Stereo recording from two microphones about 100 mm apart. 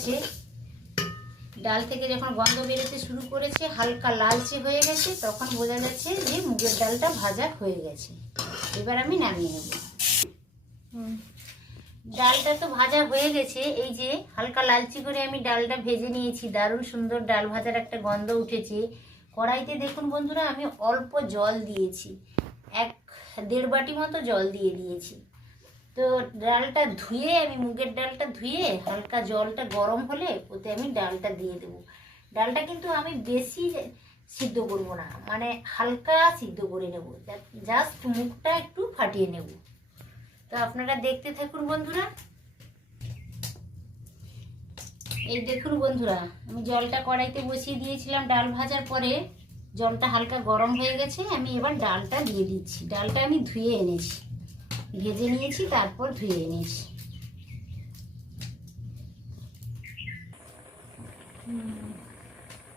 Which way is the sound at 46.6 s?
55° right (ahead or behind).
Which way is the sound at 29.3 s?
55° right (ahead or behind).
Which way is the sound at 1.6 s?
50° right (ahead or behind).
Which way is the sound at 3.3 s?
40° right (ahead or behind).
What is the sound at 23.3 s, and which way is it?
A woman's voice, 55° right (ahead or behind).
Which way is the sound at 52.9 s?
65° right (ahead or behind).